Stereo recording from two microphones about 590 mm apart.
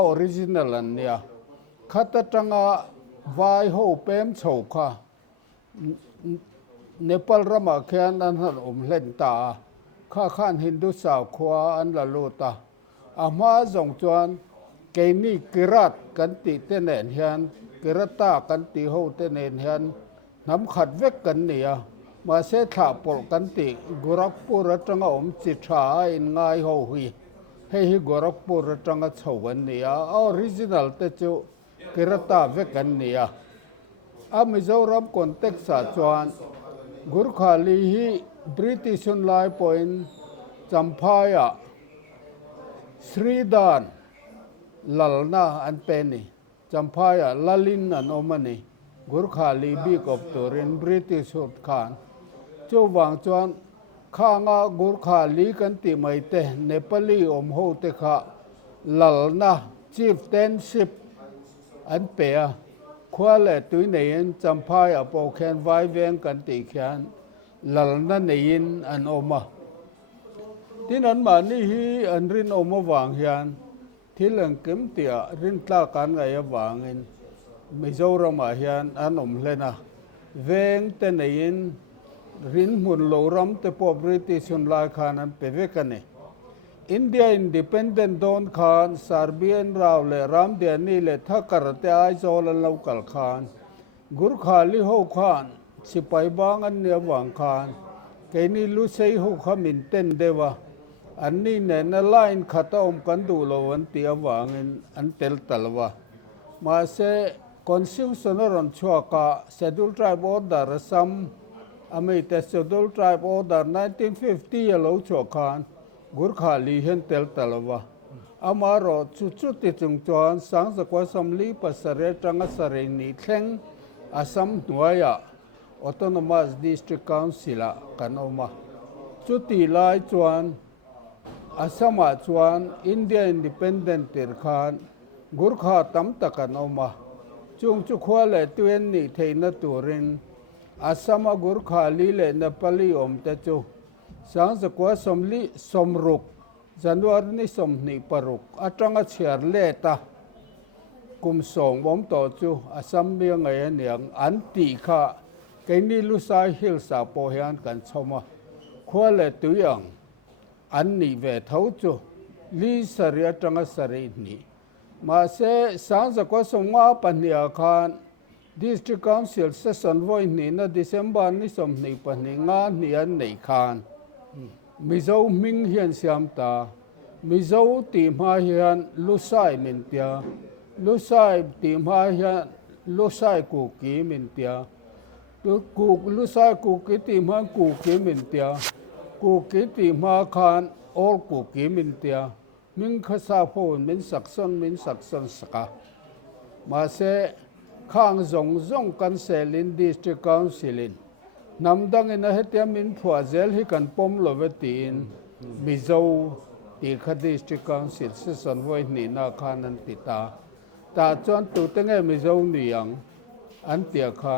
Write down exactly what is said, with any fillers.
original an nia khata tanga vai ho pem chho kha Nepal rama khian an han om len ta kha khan Hindu saw khwa an la lu ta ama zong chuan keini kirat kan ti te nen hian kirata kan ti ho te nen hian nam khat vek kan nia ma se tha pol kan ti Gorakhpur atanga om chi tha in ngai ho hui hei hi Gorakhpur atanga chho an nia original te chu kirata vek kan nia a Mizoram context sa chuan Gurkhali hi British un lai point Champhaya Sridan lalna an peni Champhaya lalin an omani Gurkhali bi kop turin British ut khan chu wang chuan khanga Gurkhali kan ti mai te Nepali om ho te kha lalna chieftainship an pe a khwa le tui nein Champhaya po khen vai veng kan ti khian lalna nein an oma tin an ma ni hi an rin oma wang hian thilang kem tia rin tla kan ngai awangin Mizoram a hian an om hlena veng te nein rin mun loram te po British un lai khan an pe vekane India independent don khan Sarbian raw le Ramdiani le thakar te ai zol an local khan Gurkhali ho khan sipai bang an nia wang khan keini lu sei ho khamin ten dewa anni ne na line khata om kan du lo an ti awangin an tel talwa ma se constitutional on chuaka scheduled tribe order sam ami te scheduled tribe order nineteen fifty lo chokhan Gurkhali hen tel talwa amaro chu chu ti chung chuan sang zakwa samli pasare tanga sare ni thleng Assam nuaya Autonomous District Council kan oma chu ti lai chuan Assam a chuan India independent tir khan Gurkha tam takan oma chung chu khwa le tuen ni theina turin Assam a Gurkhali le Nepali om te chu sang zakwa somli somruk January ni somni paruk atanga chiar leta kum song bom to chu Assam mi ngai aniang anti kha keini Lusai Hills a po hian kan choma khwa le tuyang an ni ve thau chu li saria tanga sari ni ma se sang zakwa somnga pania khan District Council session voi ni na December ni somni pani nga ni an nei khan Mizo ming hian siam ta Mizo ti ma hian Lusai min tia Lusai ti ma hian Lusai ku ki min tia ku Lusai ku ki ti ma ku ki min tia ku ki ti ma khan or ku ki min tia ming khasa phon min sakson min sakson saka ma se khang zong zong kan selin District Councilin namdang ina hetiam min phua zel hi kan pom lovetin Mizo ti kha District Council session voi ni na khanan tita ta chon tu tenge Mizo niang an tia kha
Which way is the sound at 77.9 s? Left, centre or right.
Left.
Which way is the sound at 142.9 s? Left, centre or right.
Left.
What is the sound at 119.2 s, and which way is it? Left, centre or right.
A woman's voice, left.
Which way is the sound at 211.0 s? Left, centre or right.
Left.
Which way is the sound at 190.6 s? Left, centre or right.
Left.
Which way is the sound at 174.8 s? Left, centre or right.
Left.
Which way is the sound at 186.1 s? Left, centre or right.
Left.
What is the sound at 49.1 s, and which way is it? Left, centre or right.
A man's voice, left.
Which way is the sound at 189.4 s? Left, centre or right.
Left.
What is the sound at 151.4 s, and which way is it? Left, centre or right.
A man's voice, left.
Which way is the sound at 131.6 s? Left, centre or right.
Left.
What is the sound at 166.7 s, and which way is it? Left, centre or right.
Speech, left.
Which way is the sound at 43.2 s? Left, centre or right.
Left.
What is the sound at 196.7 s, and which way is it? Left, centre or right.
A man's voice, left.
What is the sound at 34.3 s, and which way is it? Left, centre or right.
A man's voice, left.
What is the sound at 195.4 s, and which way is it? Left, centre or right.
Speech, left.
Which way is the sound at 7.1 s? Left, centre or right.
Left.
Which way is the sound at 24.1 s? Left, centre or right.
Left.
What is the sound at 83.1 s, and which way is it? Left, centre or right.
A man's voice, left.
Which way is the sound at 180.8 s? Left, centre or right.
Left.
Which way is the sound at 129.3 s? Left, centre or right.
Left.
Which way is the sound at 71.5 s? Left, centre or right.
Left.